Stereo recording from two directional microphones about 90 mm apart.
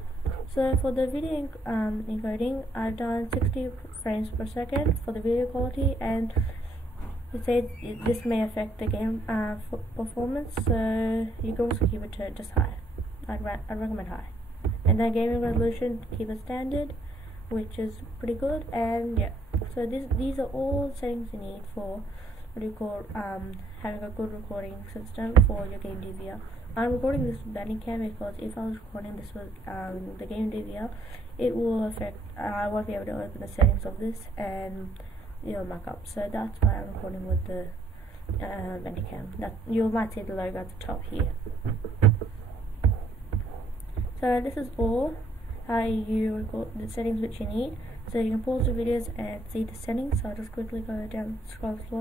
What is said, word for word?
So for the video um, encoding, I've done sixty frames per second for the video quality, and it says this may affect the game uh, performance, so you can also keep it to just high. I'd, re I'd recommend high. And then gaming resolution, keep it standard, which is pretty good. And yeah, so this, these are all settings you need for what do you call um, having a good recording system for your game D V R. I'm recording this with Bandicam because if I was recording this with um, the game D V R, it will affect, uh, I won't be able to open the settings of this and you'll muck up. So that's why I'm recording with the uh, Bandicam. That, you might see the logo at the top here. So this is all how you record the settings which you need. So you can pause the videos and see the settings. So I'll just quickly go down, scroll slow.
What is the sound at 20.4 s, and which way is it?
A woman's voice, centre (ahead or behind).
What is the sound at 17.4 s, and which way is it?
A woman's voice, centre (ahead or behind).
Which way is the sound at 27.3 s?
40° left (ahead or behind).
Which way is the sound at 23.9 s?
Centre (ahead or behind).